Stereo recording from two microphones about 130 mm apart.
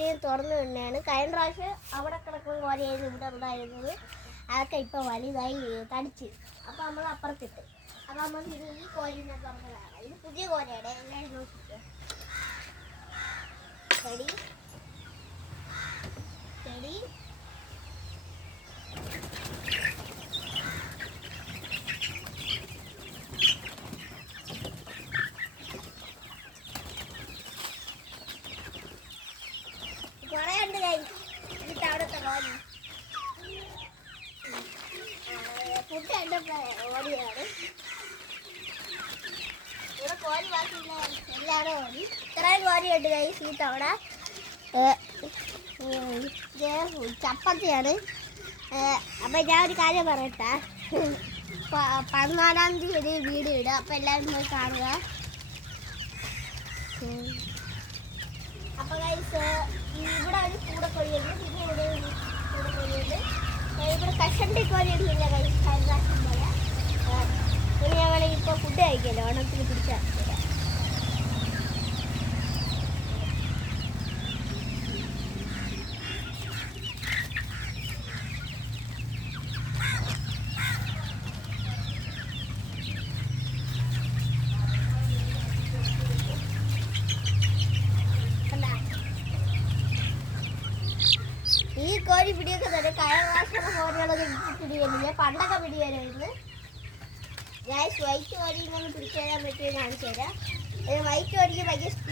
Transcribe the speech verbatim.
തുറന്നു വിടുന്നതാണ്. കഴിഞ്ഞ പ്രാവശ്യം അവിടെ കിടക്കുന്ന കോരയായിരുന്നു ഇവിടെ ഉണ്ടായിരുന്നത്. അതൊക്കെ ഇപ്പോൾ വലുതായി തടിച്ച്. അപ്പോൾ നമ്മൾ അപ്പുറത്തിട്ട്. അപ്പോൾ നമ്മൾ ഇനി ഈ കോരയിനെ തുറന്നതാണ്. ഇത് പുതിയ കോരയുടെ എല്ലാവരും നോക്കിയിട്ട് ചെടി ചെടി കുറേ ഉണ്ട് എന്നിട്ട് അവിടുത്തെ കോരി ഫുഡ് എൻ്റെ ഓടിയാണ്. ഇവിടെ കോരി ബാക്കിയില്ല, എല്ലാവരും ഓടി. ഇത്രയും കോരിയുണ്ട് കൈ സീറ്റ് അവിടെ. ചപ്പത്തിയാണ്. അപ്പം ഞാൻ ഒരു കാര്യം പറയട്ടെ, പതിനാലാം തീയതി വീഡിയോ ഇടുക. അപ്പം എല്ലാവരും പോയി കാണുക. അപ്പം ഗൈസ് ഇവിടെ ഒരു കൂടക്കോഴിയുണ്ട്, പിന്നെ ഇവിടെ ഒരു കൂടക്കോഴിയുണ്ട്. ഇവിടെ കഷണ്ടി കോഴിയൊന്നുമില്ല ഗൈസ്, കഴിഞ്ഞ പോലെ. പിന്നെ ഞങ്ങൾ ഇപ്പോൾ ഫുഡ് കഴിക്കല്ലോ, ഓണത്തിന് പിടിച്ചാൽ ഈ കോഴി പിടിയൊക്കെ തന്നെ കഴിഞ്ഞ പ്രാവശ്യമുള്ള കോഴികളൊക്കെ പിടിയുന്നില്ല, പണ്ടൊക്കെ പിടി വരുമായിരുന്നു. ഞാൻ വൈറ്റ് കോഴി ഇങ്ങനെ പിടിച്ചു തരാൻ പറ്റുമെന്ന് കാണിച്ചു തരാം. വൈറ്റ് കോഴിക്ക് ഭയങ്കര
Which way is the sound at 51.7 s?
25° left (ahead or behind).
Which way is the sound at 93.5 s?
5° left (ahead or behind).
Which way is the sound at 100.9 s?
25° left (ahead or behind).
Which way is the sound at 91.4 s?
30° left (ahead or behind).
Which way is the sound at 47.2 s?
30° left (ahead or behind).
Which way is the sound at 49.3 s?
15° left (ahead or behind).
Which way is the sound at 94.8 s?
25° left (ahead or behind).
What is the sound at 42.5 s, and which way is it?
A child's voice, 25° left (ahead or behind).